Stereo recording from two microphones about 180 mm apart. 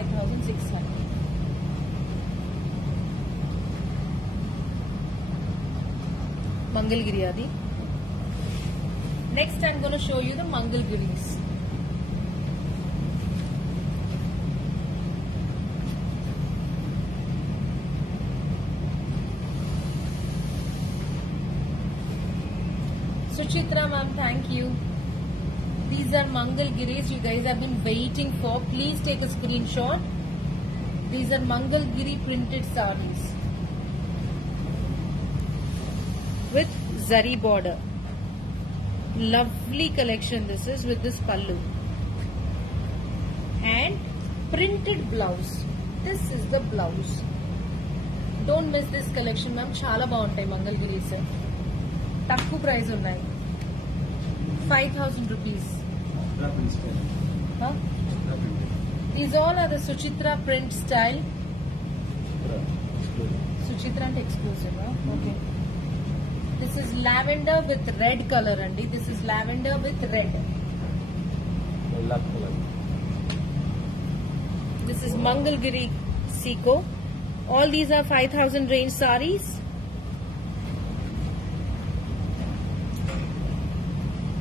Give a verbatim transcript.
five thousand six hundred. Mangalgiri adi. Next I'm going to show you the Mangalgiris. Suchitra ma'am, thank you. These are Mangalgiris you guys have been waiting for. Please take a screenshot. These are Mangalgiri printed sarees with zari border. Lovely collection this is with this pallu and printed blouse. This is the blouse. Don't miss this collection ma'am. Chala baguntayi Mangalgiris. Takku price unnai. five thousand rupees. Huh? These all are the Suchitra print style. Suchitra and exclusive. Huh? Okay. This is lavender with red color, Andy. This is lavender with red. This is Mangalgiri Siko. All these are five thousand range sarees.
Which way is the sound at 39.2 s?
45° left (ahead or behind).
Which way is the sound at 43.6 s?
35° left (ahead or behind).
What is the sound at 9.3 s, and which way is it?
A woman's voice, 35° left (ahead or behind).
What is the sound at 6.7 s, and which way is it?
A woman's voice, 55° left (ahead or behind).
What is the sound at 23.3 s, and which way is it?
A woman's voice, 30° left (ahead or behind).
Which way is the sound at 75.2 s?
35° left (ahead or behind).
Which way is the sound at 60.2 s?
25° left (ahead or behind).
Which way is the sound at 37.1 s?
45° left (ahead or behind).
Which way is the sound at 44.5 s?
25° left (ahead or behind).